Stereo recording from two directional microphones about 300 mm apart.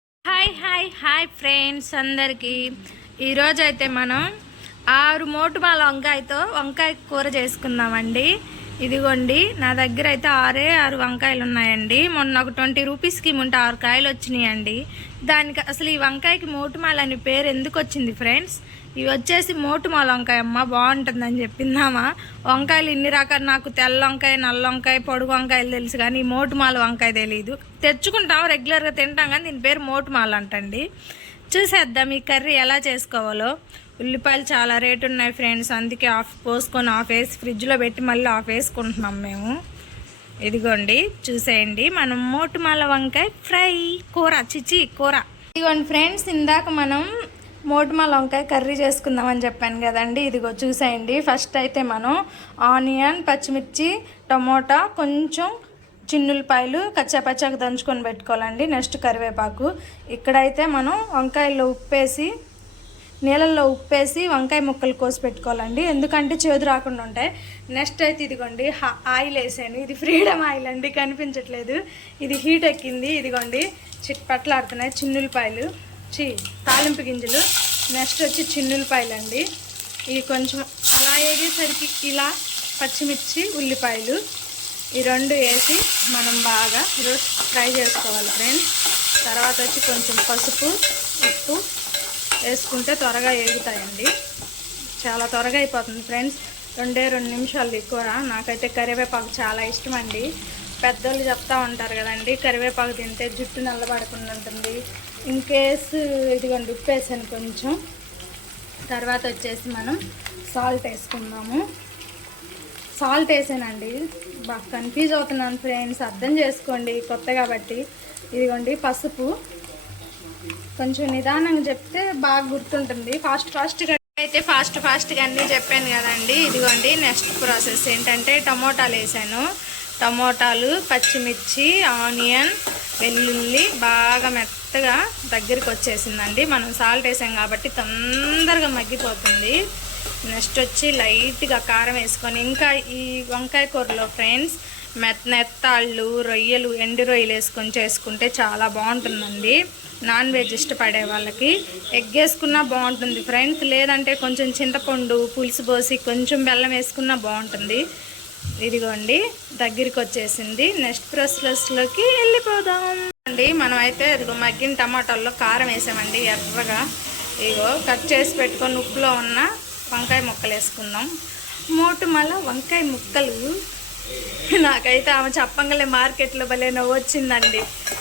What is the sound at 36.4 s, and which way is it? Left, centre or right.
A woman's voice, centre.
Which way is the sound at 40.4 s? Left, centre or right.
Centre.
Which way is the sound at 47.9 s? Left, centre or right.
Left.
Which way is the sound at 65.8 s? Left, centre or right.
Centre.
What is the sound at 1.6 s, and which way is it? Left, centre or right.
A woman's voice, centre.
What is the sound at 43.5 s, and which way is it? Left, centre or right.
A woman's voice, centre.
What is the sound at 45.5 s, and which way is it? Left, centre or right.
A woman's voice, centre.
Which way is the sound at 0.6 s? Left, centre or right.
Centre.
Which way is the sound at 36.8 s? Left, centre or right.
Centre.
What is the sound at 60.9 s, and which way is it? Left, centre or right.
A woman's voice, centre.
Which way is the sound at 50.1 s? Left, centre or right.
Centre.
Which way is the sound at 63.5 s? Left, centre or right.
Centre.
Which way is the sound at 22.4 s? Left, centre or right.
Centre.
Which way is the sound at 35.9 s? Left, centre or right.
Centre.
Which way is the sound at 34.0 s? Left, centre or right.
Centre.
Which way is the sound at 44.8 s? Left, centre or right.
Centre.